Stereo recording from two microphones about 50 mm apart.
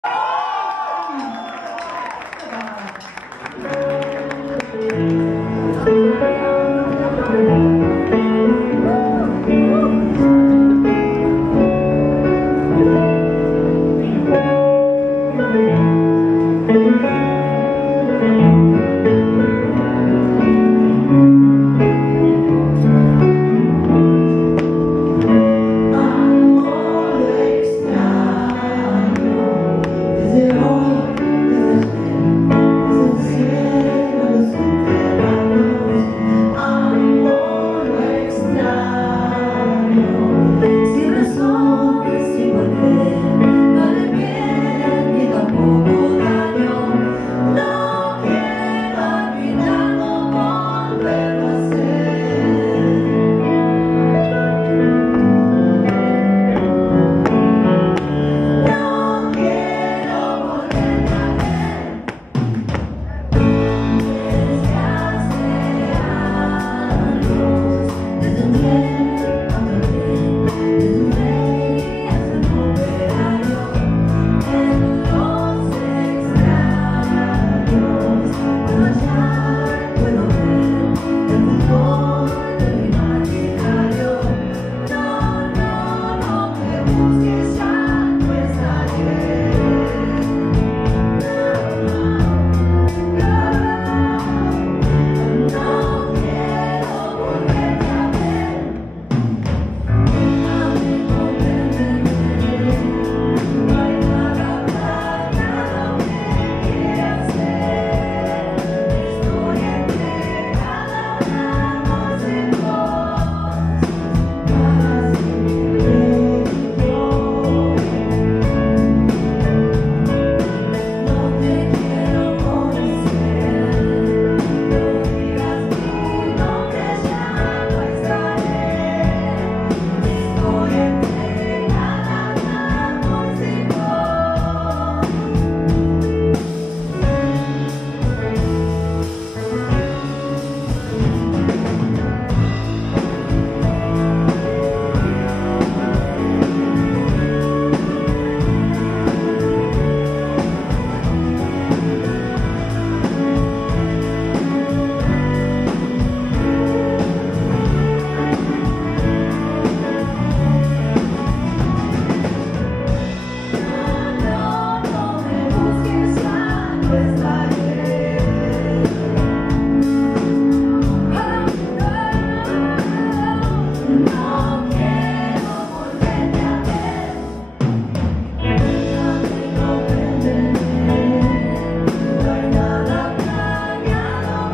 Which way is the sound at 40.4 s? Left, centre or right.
Left.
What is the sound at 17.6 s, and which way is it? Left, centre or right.
Music, left.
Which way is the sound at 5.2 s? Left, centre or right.
Left.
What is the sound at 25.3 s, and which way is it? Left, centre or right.
Music, left.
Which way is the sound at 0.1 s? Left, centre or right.
Left.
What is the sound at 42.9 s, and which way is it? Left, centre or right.
Music, left.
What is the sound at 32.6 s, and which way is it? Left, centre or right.
Music, left.